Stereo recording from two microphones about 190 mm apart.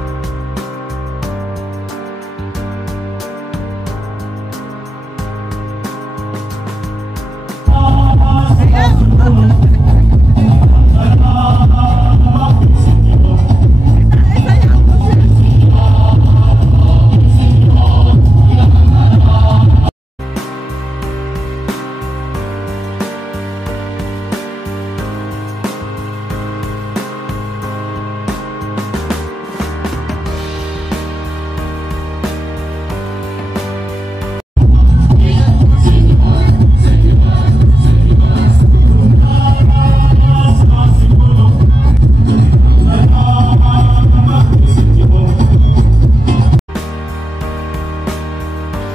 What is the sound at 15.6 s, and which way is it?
Music, 35° right (ahead or behind).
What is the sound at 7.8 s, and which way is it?
Music, 30° right (ahead or behind).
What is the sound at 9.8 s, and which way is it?
Music, 30° right (ahead or behind).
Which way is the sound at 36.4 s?
65° right (ahead or behind).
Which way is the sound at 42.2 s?
65° right (ahead or behind).